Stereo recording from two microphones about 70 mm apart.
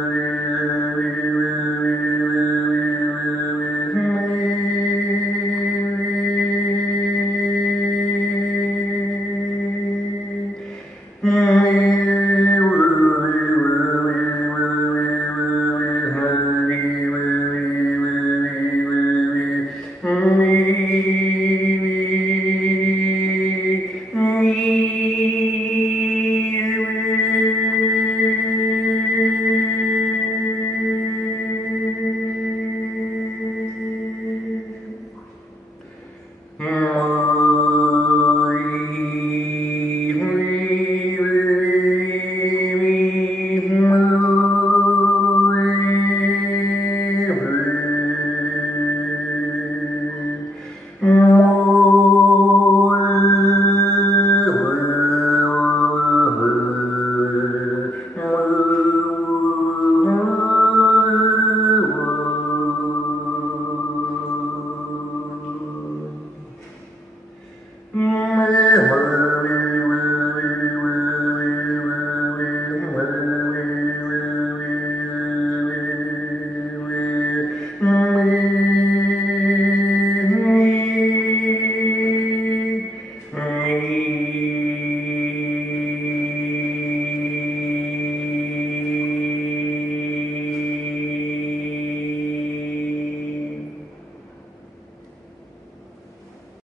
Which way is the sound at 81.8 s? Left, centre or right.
Centre.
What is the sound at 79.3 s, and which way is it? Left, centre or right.
Music, centre.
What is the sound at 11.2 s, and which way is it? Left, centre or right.
Mantra, centre.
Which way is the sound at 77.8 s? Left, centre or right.
Centre.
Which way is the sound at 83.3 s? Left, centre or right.
Centre.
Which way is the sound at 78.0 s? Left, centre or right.
Centre.